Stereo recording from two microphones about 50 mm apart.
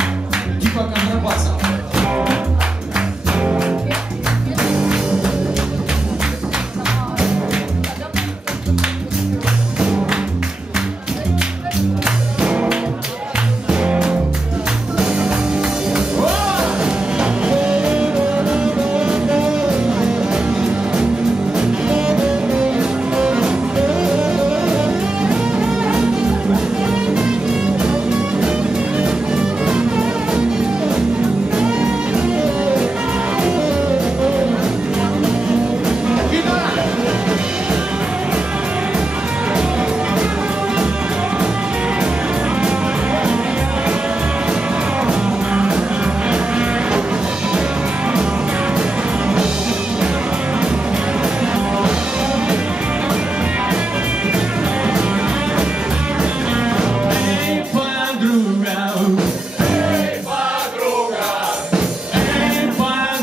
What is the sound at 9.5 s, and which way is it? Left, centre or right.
Music, right.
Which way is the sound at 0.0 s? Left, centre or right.
Right.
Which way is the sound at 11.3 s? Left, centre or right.
Centre.